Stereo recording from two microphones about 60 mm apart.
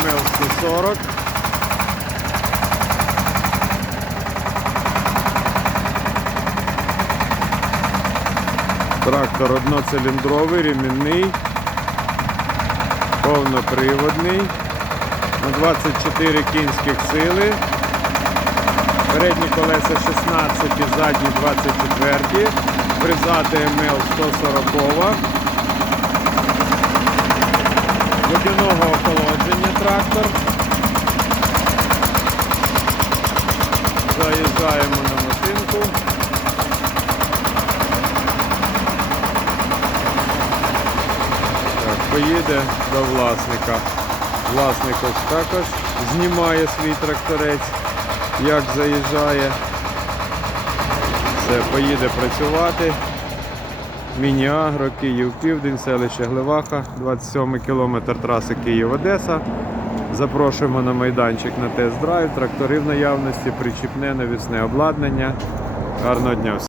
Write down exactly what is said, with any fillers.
сто сорок. Трактор одноциліндровий, ремінний, повноприводний, на двадцять чотири кінських сили. Передні колеса шістнадцять і задні двадцять чотири. Фреза Т М Л сто сорок. Водяного охолодження трактор. Заїжджаємо на машинку. Так, поїде до власника. Власник ось також знімає свій тракторець, як заїжджає. Все, поїде працювати. Міні-Агро, Київ-Південь, селище Гливаха, двадцять сьомий кілометр траси Київ-Одеса. Запрошуємо на майданчик на тест-драйв, трактори в наявності, причіпне, навісне обладнання. Гарного дня всім!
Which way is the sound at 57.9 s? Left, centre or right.
Centre.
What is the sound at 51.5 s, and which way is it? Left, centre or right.
Speech, centre.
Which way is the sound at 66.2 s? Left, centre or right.
Centre.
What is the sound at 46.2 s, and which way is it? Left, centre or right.
Speech, centre.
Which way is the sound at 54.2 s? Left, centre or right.
Centre.